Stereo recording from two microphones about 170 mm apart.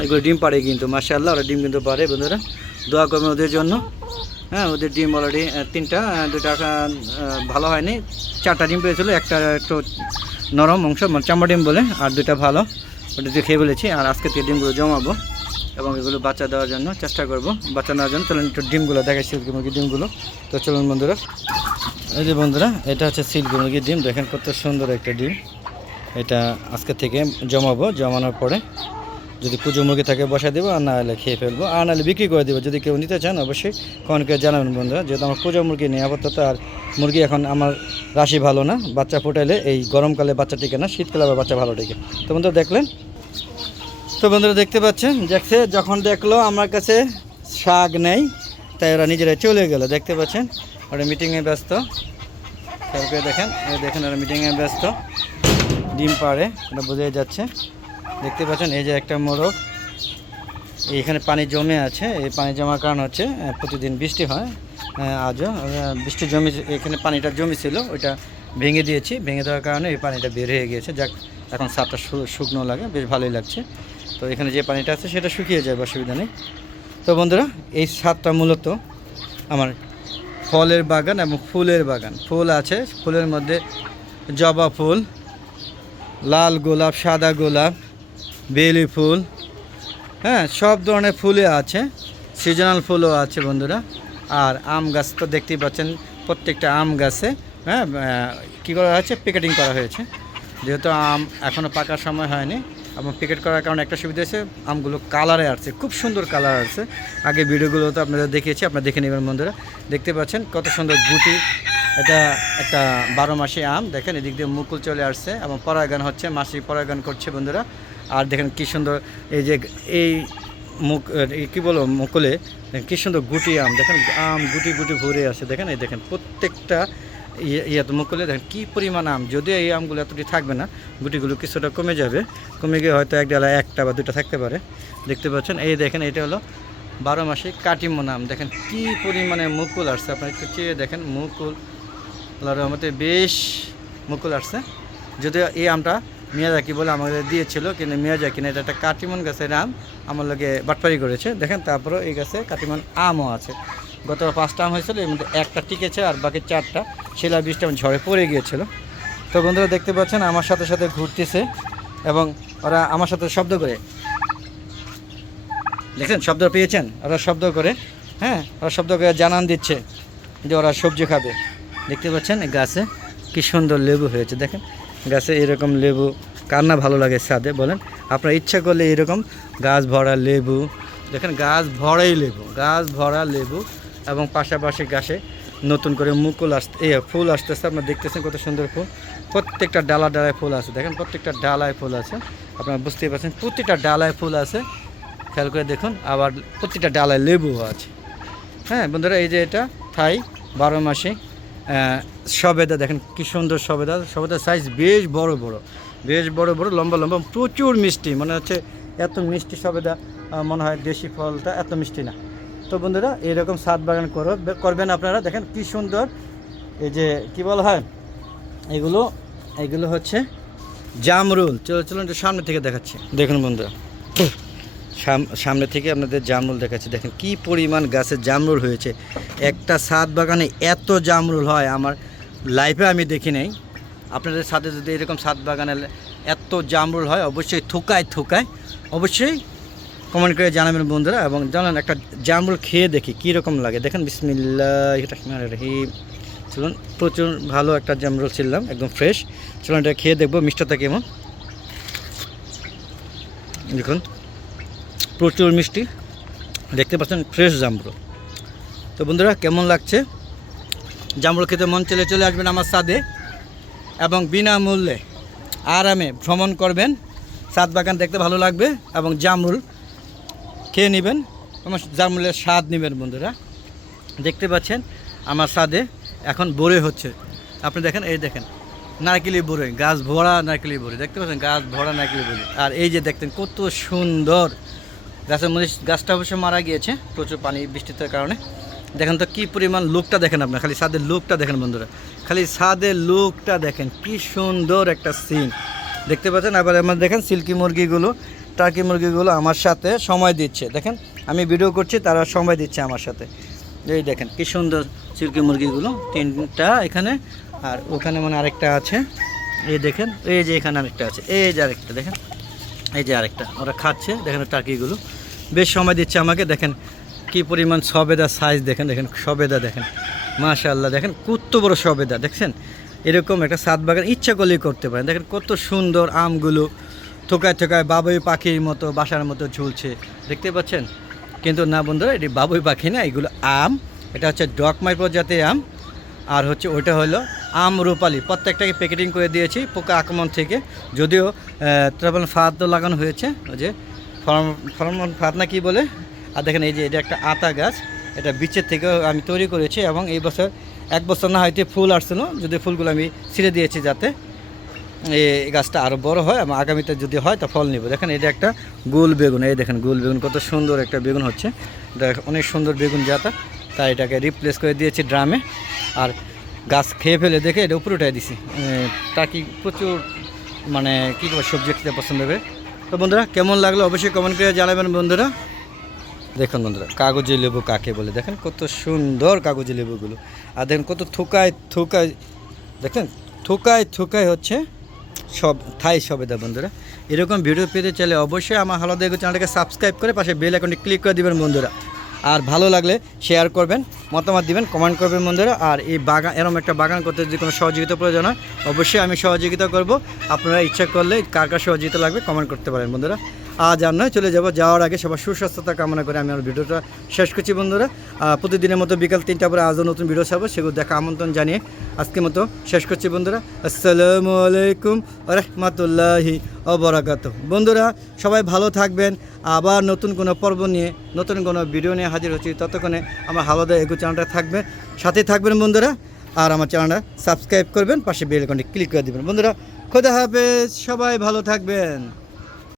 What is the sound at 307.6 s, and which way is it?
Speech, 5° left (ahead or behind).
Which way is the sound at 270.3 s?
Centre (ahead or behind).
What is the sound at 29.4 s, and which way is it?
Speech, centre (ahead or behind).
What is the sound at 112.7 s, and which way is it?
Speech, centre (ahead or behind).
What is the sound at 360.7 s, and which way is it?
Speech, 15° left (ahead or behind).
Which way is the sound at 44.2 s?
Centre (ahead or behind).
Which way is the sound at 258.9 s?
Centre (ahead or behind).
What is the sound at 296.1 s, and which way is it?
Speech, 5° left (ahead or behind).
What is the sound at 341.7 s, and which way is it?
A man's voice, 15° right (ahead or behind).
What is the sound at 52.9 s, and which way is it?
Speech, centre (ahead or behind).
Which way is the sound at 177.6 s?
10° right (ahead or behind).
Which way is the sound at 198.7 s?
Centre (ahead or behind).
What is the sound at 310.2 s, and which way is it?
Speech, 10° right (ahead or behind).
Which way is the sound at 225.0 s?
5° right (ahead or behind).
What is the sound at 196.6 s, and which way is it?
Speech, 25° right (ahead or behind).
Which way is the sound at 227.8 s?
Centre (ahead or behind).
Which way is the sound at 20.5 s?
5° left (ahead or behind).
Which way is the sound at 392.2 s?
10° left (ahead or behind).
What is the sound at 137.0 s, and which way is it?
Speech, centre (ahead or behind).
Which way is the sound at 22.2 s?
Centre (ahead or behind).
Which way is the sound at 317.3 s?
10° right (ahead or behind).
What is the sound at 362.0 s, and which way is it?
A man's voice, 15° right (ahead or behind).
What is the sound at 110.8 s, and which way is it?
Chicken, 90° right.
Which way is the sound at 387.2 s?
Centre (ahead or behind).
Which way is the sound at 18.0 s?
5° right (ahead or behind).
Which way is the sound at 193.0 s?
10° right (ahead or behind).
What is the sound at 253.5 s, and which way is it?
A man's voice, centre (ahead or behind).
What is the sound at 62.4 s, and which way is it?
Speech, 5° left (ahead or behind).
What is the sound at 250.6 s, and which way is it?
A man's voice, centre (ahead or behind).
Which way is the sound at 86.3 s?
10° right (ahead or behind).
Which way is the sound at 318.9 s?
15° right (ahead or behind).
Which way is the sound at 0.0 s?
Centre (ahead or behind).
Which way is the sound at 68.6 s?
5° right (ahead or behind).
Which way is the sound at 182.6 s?
Centre (ahead or behind).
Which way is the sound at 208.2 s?
15° left (ahead or behind).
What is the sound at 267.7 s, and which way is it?
Speech, 20° right (ahead or behind).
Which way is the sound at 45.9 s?
15° right (ahead or behind).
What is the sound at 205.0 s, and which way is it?
Speech, centre (ahead or behind).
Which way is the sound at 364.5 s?
Centre (ahead or behind).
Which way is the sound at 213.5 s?
10° left (ahead or behind).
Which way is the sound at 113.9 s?
Centre (ahead or behind).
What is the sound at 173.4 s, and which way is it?
Turkey, 10° right (ahead or behind).